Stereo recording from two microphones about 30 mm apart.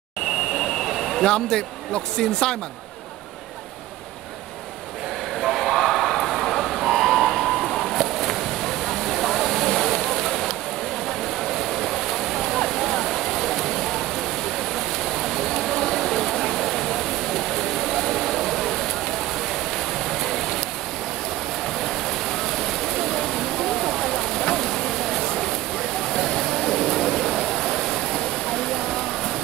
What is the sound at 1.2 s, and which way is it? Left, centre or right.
Speech, left.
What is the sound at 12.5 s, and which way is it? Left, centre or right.
Waterfall, centre.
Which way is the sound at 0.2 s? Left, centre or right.
Centre.